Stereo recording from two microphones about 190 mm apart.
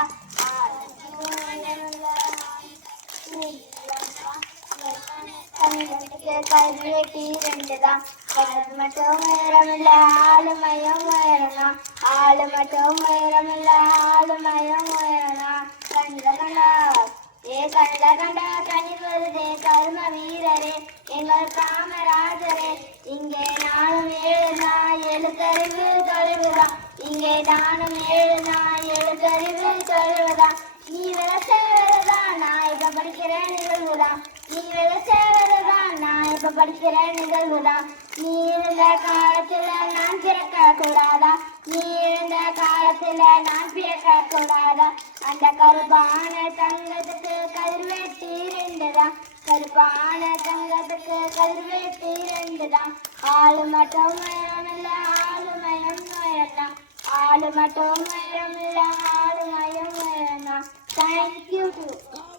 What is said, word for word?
കൈവെട്ടിരണ്ടതാ കടമറ്റവും ഉയരമില്ല ആളുമയം ഉയരണം ആളുമറ്റവും ഉയരമില്ല ആളുമയം ഉയരണം കണ്ട കണ്ട ഏ കണ്ട കണ്ട കനിവരുതേ കർമ്മ വീരരെ എങ്ങൾ കാമരാജരെ ഇங்கே நானும் ஏழு நாள் எழுத்தறிவு தொழுவதா இங்கே நானும் ஏழு நாள் எழுத்தறிவு தொழுவதா நீ வேலை செய்வதா நான் இப்ப படிக்கிறேன் நிகழ்வுதான் நீ வேலை செய்வதா நான் இப்ப படிக்கிறேன் நிகழ்வுதான் நீ இருந்த காலத்துல நான் பிறக்க கூடாதா நீ இருந்த காலத்துல நான் பிறக்க கூடாதா அந்த கருப்பான தங்கத்துக்கு கல்வெட்டி ரெண்டுதா கருப்பான தங்கத்துக்கு கல்வெட்டி ரெண்டுதா ஆளு மட்டும் உயரமில்ல ஆளுமயம் உயரலாம் ஆளு மட்டும் உயரமில்ல ஆளுமயம் உயரலாம். Thank you.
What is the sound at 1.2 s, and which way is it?
Child singing, 45° right (ahead or behind).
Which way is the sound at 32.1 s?
50° right (ahead or behind).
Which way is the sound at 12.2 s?
50° right (ahead or behind).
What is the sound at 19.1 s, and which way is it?
Child singing, 50° right (ahead or behind).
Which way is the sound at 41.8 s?
50° right (ahead or behind).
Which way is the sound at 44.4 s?
50° right (ahead or behind).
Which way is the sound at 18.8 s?
60° right (ahead or behind).